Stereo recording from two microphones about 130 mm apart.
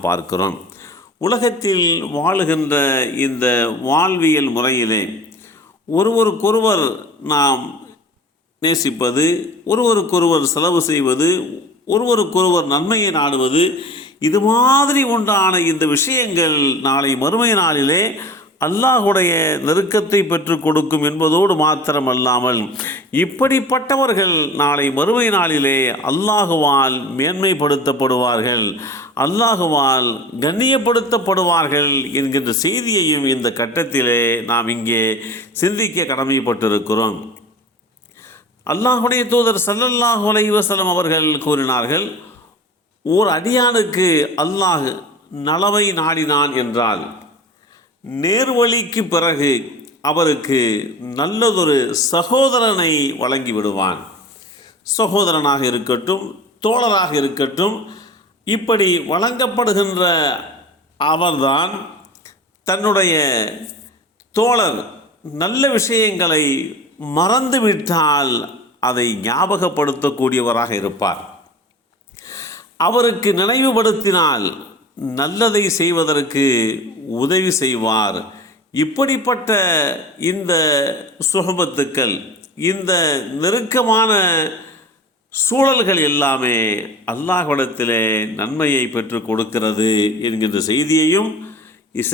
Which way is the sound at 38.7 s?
20° left (ahead or behind).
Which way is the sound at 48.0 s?
20° left (ahead or behind).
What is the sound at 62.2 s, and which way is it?
A man's voice, 25° left (ahead or behind).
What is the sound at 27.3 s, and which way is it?
A man's voice, 30° left (ahead or behind).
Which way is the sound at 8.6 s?
30° left (ahead or behind).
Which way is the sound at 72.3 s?
20° left (ahead or behind).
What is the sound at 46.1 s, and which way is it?
A man's voice, 25° left (ahead or behind).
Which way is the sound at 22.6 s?
10° left (ahead or behind).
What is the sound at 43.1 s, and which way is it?
A man's voice, 25° left (ahead or behind).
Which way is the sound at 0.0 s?
20° left (ahead or behind).